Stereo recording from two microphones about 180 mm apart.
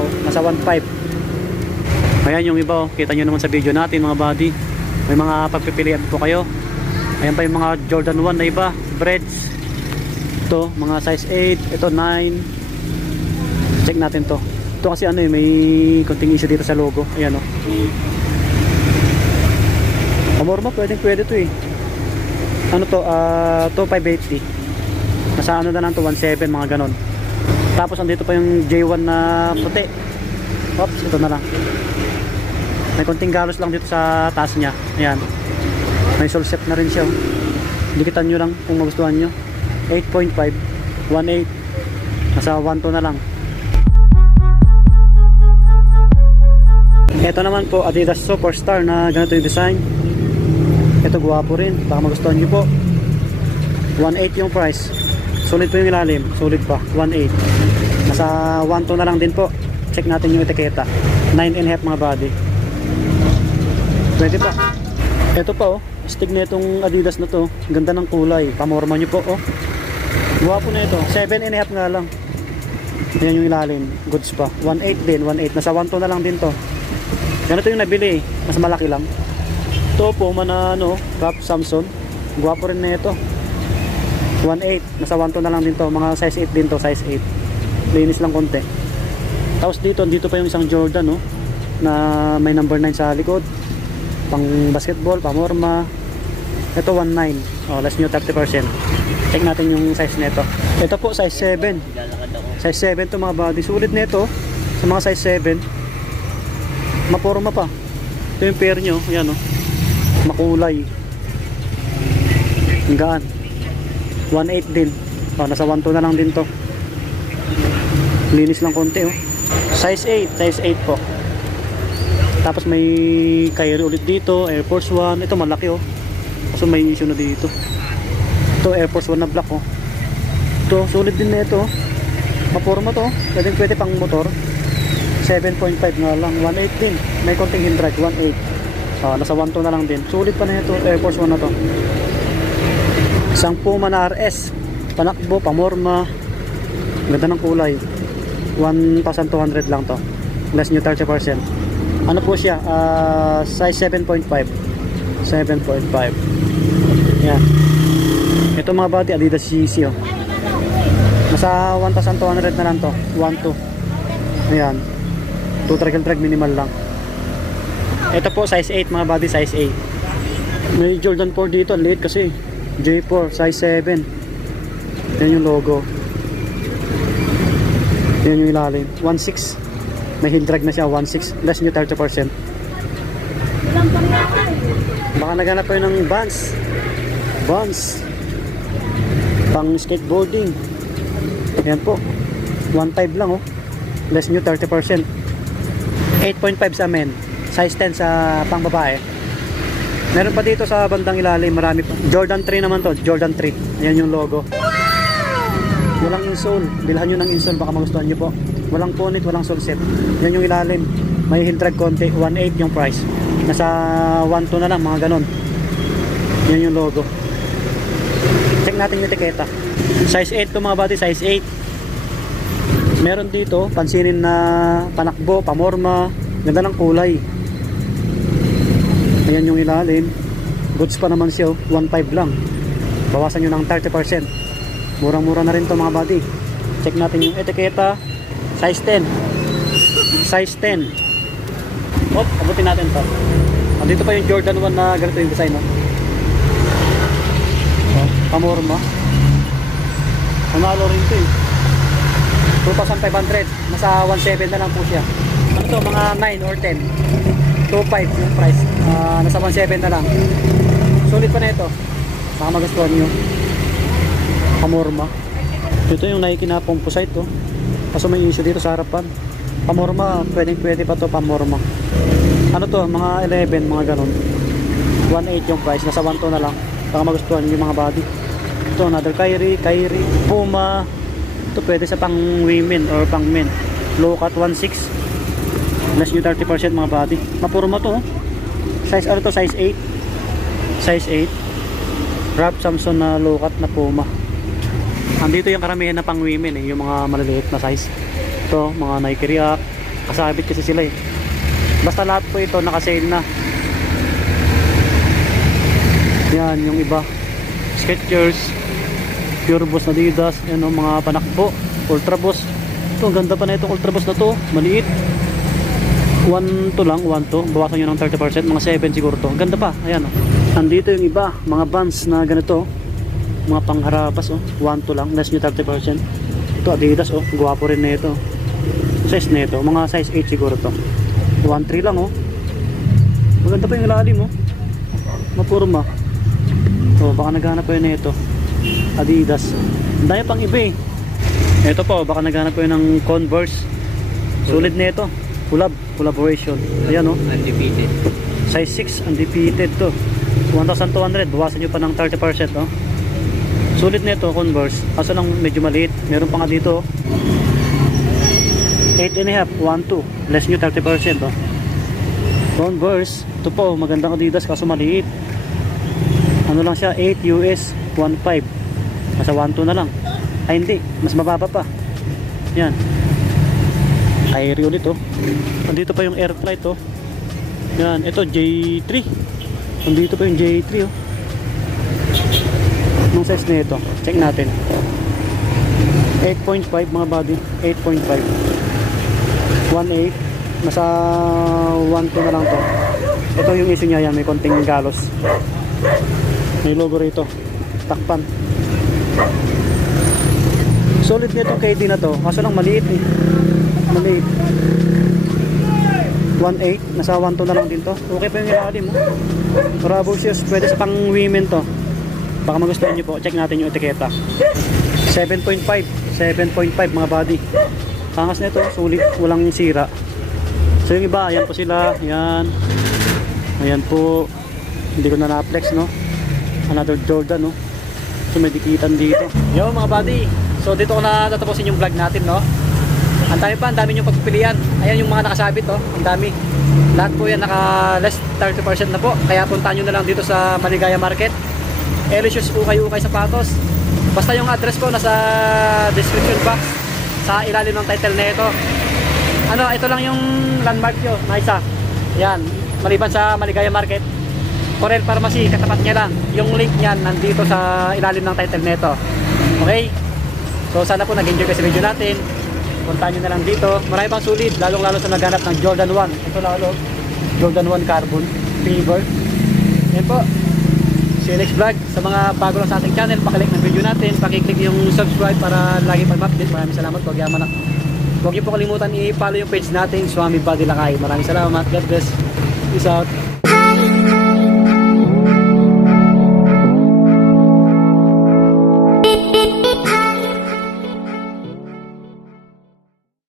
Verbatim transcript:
nasa one point five. Ayan yung iba, oh. Kita nyo naman sa video natin mga buddy. May mga pagpipilian po kayo. Ayan pa yung mga Jordan one na iba, breads. Ito, mga size eight, ito nine. Check natin to. Ito kasi ano eh, may konting issue dito sa logo. Ayan oh. Amorma, pwedeng pwede to eh. Ano to, uh, to five eighty. Nasa ano na lang to, one seven, mga ganon. Tapos andito pa yung J one na puti. Oops, ito na lang. May konting galos lang dito sa taas niya. Ayan. May sole set na rin siya. Dikitan nyo lang kung magustuhan nyo. eight point five, one eight. Nasa one two na lang. Ito naman po, Adidas Superstar na ganito yung design. Ito guwapo rin. Baka magustuhan nyo po. one eight yung price. Solid po yung ilalim. Solid pa. one eight. Nasa one two na lang din po. Check natin yung etiketa. nine and a half mga body. Pwede pa. Ito pa oh. Stig na itong Adidas na to. Ganda ng kulay. Pamorma nyo po oh. Guwapo na ito. seven and a half nga lang. Yan yung ilalim. Goods pa. one eight din. one eight. Nasa one two na lang din to. Ganito yung nabili. Mas malaki lang. Ito po man ano. Cap Samson. Guwapo rin na ito. one eight. Nasa one two na lang din to. Mga size eight din to. Size eight. Linis lang konti. Tapos dito. Dito pa yung isang Jordan oh. Na may number nine sa likod. Pang basketball, pamorma. Ito one nine. Oh, less new thirty percent. Check natin yung size nito. Ito po size seven. Size seven to mga body. Sulit nito sa mga size seven. Maporma pa. Ito yung pair nyo. Ayan oh. Makulay. Hanggaan. one eight din. Oh, nasa one two na lang din to. Linis lang konti oh. Size eight. Size eight po. Tapos may Kyrie ulit dito, Air Force One. Ito malaki oh. So may issue na dito. Ito Air Force One na black oh. Ito solid din na ito. Maporma to. Pwede pwede pang motor. seven point five nga lang. one eight din. May konting hindrag. one eight. Ah, nasa one two na lang din. Solid pa na ito. Air Force One na to. Isang Puma na R S. Panakbo, pamorma. Ganda ng kulay. one thousand two hundred lang to. Less new thirty percent. Ano po siya, uh, size seven point five. seven point five. Yan. Ito mga body, Adidas Yeezy oh. Nasa one thousand two hundred na lang to. one two. Ayan. two travel drag minimal lang. Ito po size eight mga body, size eight. May Jordan four dito, late kasi. J four, size seven. Yan yung logo. Yan yung ilalim. one six. May heel drag na siya, one six. Less new thirty percent. Baka naghanap kayo ng Vans. Vans. Pang skateboarding. Ayan po. one five lang oh. Less new thirty percent. eight point five sa men. Size ten sa pang babae. Meron pa dito sa bandang ilalim. Marami pa. Jordan three naman to. Jordan three. Ayan yung logo. Walang insole. Bilhan nyo ng insole. Baka magustuhan nyo po. Walang punit, walang sole set. Yan yung ilalim. May heel drag konti. one eight yung price. Nasa one two na lang, mga ganon. Yan yung logo. Check natin yung etiketa. Size eight to mga body, size eight. Meron dito, pansinin na panakbo, pamorma. Ganda ng kulay. Ayan yung ilalim. Goods pa naman siya, one five lang. Bawasan nyo ng thirty percent. Murang-mura na rin to mga body. Check natin yung etiketa. Size ten. Size ten. Oh, abutin natin to. Dito pa yung Jordan one na ganito yung design, no? Oh, pamorma. Panalo rin ito eh. two thousand five hundred. Nasa one seven na lang po siya. Ano to, mga nine or ten. two five yung price. Uh, nasa one seven na lang. Sulit pa na ito. Baka magustuhan nyo. Pamorma. Ito yung Nike na composite oh. Kaso may issue dito sa harapan. Pamorma, pwedeng pwede pa to pamorma. Ano to, mga eleven, mga ganun. one eight yung price, nasa one two na lang. Baka magustuhan yung mga body. Ito, another Kyrie, Kyrie, Puma. Ito pwede sa pang women or pang men. Low cut one six. Less yung thirty percent mga body. Mapurma to oh. Size ano to, size eight. Size eight. Ralph Samson na low cut na Puma. Andito yung karamihan na pang women eh, yung mga maliliit na size. Ito, mga Nike React. Kasabit kasi sila eh. Basta lahat po ito naka-sale na. Yan, yung iba. Skechers, Pure Boss na Adidas, yan o, mga panakbo, Ultra Boss. Ito, ang ganda pa na itong Ultra Boss na to, maliit. one two lang, one two. Bawasan nyo ng thirty percent, mga seven siguro to. Ang ganda pa, ayan o. Andito yung iba, mga Vans na ganito. Mga pangharabas oh, one two lang, less nyo thirty percent. Ito Adidas oh, guwapo rin na ito. Size na ito, mga size eight siguro to. one three lang oh. Maganda pa yung ilalim oh. Mapurma. Oh, baka naghanap po yun na ito. Adidas. Ang dami pang iba eh. Ito po, baka naghanap po yun ng Converse. Sulit na ito. Collab, collaboration. Ayan oh. Undefeated. Size six, undefeated to. one thousand two hundred, bawasan nyo pa ng thirty percent oh. Sulit nito Converse, kaso lang medyo maliit. Meron pa nga dito eight and a half, one two, less nyo thirty percent oh. Converse, ito po magandang Adidas kaso maliit. Ano lang siya, eight U S, one five. Nasa one two na lang. Ay hindi, mas mababa pa. Yan. Kyrie ulit oh. Nandito pa yung Air Flight oh. Yan, ito J three. Nandito pa yung J three oh. Anong size na ito? Check natin. eight point five mga body. eight point five. one eight. Nasa one two na lang to. Ito yung issue niya yan. May konting galos. May logo rito. Takpan. Solid nito K D na to. Kaso lang maliit eh. Maliit. one eight. Nasa one two na lang din to. Okay pa yung ilalim mo. Bravo shoes. Pwede sa pang women to. Baka magustuhan nyo po, check natin yung etiketa. seven point five, seven point five mga body. Pangas na ito, sulit, walang sira. So yung iba, ayan po sila, ayan. Ayan po, hindi ko na na-flex no. Another Jordan no. So may dikitan dito. Yo mga body, so dito ko na tatapusin yung vlog natin no. Ang dami pa, ang dami yung pagpipilian. Ayan yung mga nakasabit oh, ang dami. Lahat po yan naka less thirty percent na po. Kaya puntahan nyo na lang dito sa Maligaya Market. Elicious Ukay-Ukay Sapatos. Basta yung address ko nasa description box sa ilalim ng title na ito. Ano, ito lang yung landmark nyo na isa. Yan, maliban sa Maligaya Market, Corel Pharmacy, katapat niya lang. Yung link niyan nandito sa ilalim ng title na ito. Okay? So sana po nag-enjoy kayo sa video natin. Puntahan nyo na lang dito. Marami pang sulit, lalong lalo sa naghanap ng Jordan one. Ito lalo, Jordan one Carbon Fever. Yan po. See you next vlog. Sa mga bago lang sa ating channel, pakilike ng video natin, pakiclick yung subscribe para lagi pag-update. Maraming salamat po. Huwag niyo po kalimutan i-follow yung page natin, Swami Buddy Lakay. Maraming salamat. God bless. Peace out.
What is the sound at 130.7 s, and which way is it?
Speech, 15° left (ahead or behind).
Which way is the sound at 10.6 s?
20° left (ahead or behind).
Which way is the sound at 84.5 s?
20° left (ahead or behind).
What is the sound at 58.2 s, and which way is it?
Speech, 15° left (ahead or behind).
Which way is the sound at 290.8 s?
5° left (ahead or behind).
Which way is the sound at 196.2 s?
5° left (ahead or behind).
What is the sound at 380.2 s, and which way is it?
Speech, 25° left (ahead or behind).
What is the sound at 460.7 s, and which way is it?
Speech, centre (ahead or behind).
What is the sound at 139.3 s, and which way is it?
Speech, 15° left (ahead or behind).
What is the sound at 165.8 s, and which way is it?
Speech, 15° left (ahead or behind).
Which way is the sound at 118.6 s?
5° left (ahead or behind).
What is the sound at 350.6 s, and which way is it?
Speech, 15° left (ahead or behind).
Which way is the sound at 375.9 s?
40° left (ahead or behind).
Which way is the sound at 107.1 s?
15° left (ahead or behind).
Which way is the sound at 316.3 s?
5° left (ahead or behind).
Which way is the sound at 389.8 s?
15° left (ahead or behind).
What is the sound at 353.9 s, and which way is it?
Speech, 10° left (ahead or behind).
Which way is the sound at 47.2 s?
15° left (ahead or behind).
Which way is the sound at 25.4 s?
5° left (ahead or behind).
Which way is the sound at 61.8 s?
Centre (ahead or behind).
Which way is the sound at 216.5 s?
15° left (ahead or behind).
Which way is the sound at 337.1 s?
15° left (ahead or behind).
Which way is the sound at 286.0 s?
5° left (ahead or behind).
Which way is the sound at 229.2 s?
20° left (ahead or behind).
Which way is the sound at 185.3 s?
20° left (ahead or behind).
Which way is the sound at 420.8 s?
15° left (ahead or behind).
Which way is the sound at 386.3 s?
20° left (ahead or behind).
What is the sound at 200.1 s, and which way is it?
Speech, 10° left (ahead or behind).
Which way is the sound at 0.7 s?
10° left (ahead or behind).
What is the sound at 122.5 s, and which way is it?
Speech, 20° left (ahead or behind).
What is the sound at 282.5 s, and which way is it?
Speech, 10° left (ahead or behind).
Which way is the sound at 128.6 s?
20° left (ahead or behind).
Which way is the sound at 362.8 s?
15° left (ahead or behind).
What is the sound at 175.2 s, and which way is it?
Speech, 15° left (ahead or behind).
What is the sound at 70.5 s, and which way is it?
Speech, 25° left (ahead or behind).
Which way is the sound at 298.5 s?
Centre (ahead or behind).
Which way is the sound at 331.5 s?
15° left (ahead or behind).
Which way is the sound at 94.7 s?
20° left (ahead or behind).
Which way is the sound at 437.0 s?
5° left (ahead or behind).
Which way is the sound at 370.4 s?
10° left (ahead or behind).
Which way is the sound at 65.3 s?
25° left (ahead or behind).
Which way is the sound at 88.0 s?
10° left (ahead or behind).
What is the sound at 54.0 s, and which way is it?
Speech, 20° left (ahead or behind).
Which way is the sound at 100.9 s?
25° left (ahead or behind).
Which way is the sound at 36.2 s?
15° left (ahead or behind).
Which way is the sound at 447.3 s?
Centre (ahead or behind).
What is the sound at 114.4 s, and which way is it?
Speech, 15° left (ahead or behind).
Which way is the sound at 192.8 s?
15° left (ahead or behind).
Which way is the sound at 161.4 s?
10° left (ahead or behind).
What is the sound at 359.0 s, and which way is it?
Speech, 10° left (ahead or behind).